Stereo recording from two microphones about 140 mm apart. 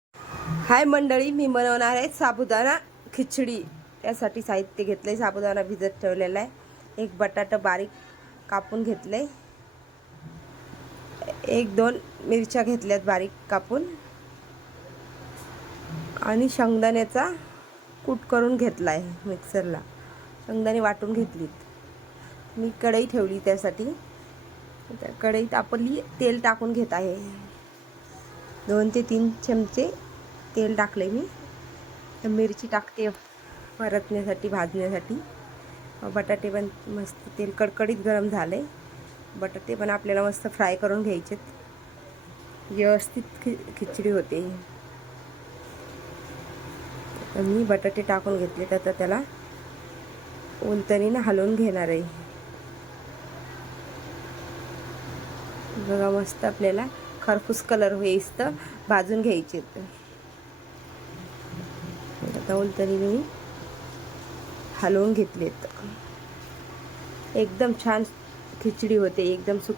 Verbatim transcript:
हाय मंडळी, मी बनवणार आहे साबुदाणा खिचडी। त्यासाठी साहित्य घेतले, साबुदाणा भिजत ठेवलेला आहे, एक बटाटा बारीक कापून घेतले, एक दोन मिरच्या घेतल्यात बारीक कापून, आणि शेंगदाण्याचा कूट करून घेतला आहे मिक्सरला, शेंगदाणे वाटून घेतलीत। मी कढई ठेवली त्यासाठी, त्या कढईत आपली तेल टाकून घेत आहे, दोन ते तीन चमचे तेल टाकले मी। मिरची टाकते परतण्यासाठी, भाजण्यासाठी। बटाटे पण मस्त तेल कडकडीत गरम झाले, बटाटे पण आपल्याला मस्त फ्राय करून घ्यायचे, व्यवस्थित खि खिचडी होते। मी बटाटे टाकून घेतले, तर त्याला उलटणीने हलवून घेणार आहे। बघा मस्त आपल्याला खरपूस कलर होईस्त भाजून घ्यायचे। आता उलटणीने मी हलवून घेतलेत, एकदम छान खिचडी होते, एकदम सुक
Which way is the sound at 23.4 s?
25° right (ahead or behind).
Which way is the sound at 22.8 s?
20° right (ahead or behind).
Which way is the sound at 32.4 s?
5° left (ahead or behind).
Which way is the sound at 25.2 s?
25° right (ahead or behind).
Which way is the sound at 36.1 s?
10° right (ahead or behind).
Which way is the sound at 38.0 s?
20° right (ahead or behind).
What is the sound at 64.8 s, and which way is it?
Speech, 20° right (ahead or behind).